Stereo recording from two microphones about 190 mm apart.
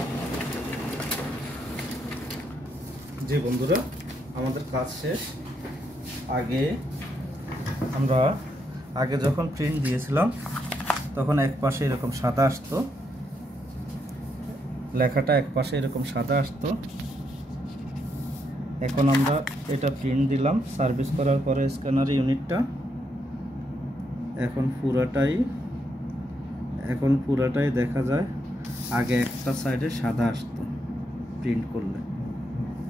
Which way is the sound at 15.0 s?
50° right (ahead or behind).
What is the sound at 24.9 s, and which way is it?
Speech, 10° right (ahead or behind).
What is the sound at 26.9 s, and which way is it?
Speech, 15° right (ahead or behind).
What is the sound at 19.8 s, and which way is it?
Speech, 40° right (ahead or behind).